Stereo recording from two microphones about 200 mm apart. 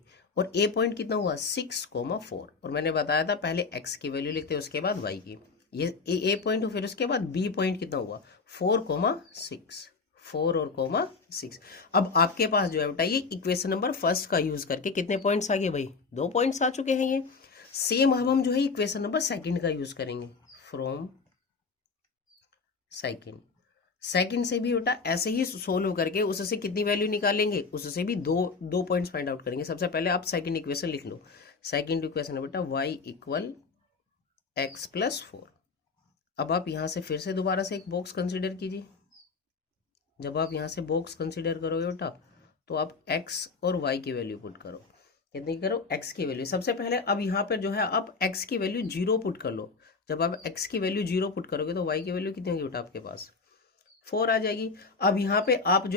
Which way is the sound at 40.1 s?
55° left (ahead or behind).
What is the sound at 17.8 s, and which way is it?
Speech, 55° left (ahead or behind).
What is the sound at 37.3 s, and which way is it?
Speech, 55° left (ahead or behind).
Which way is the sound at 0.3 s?
55° left (ahead or behind).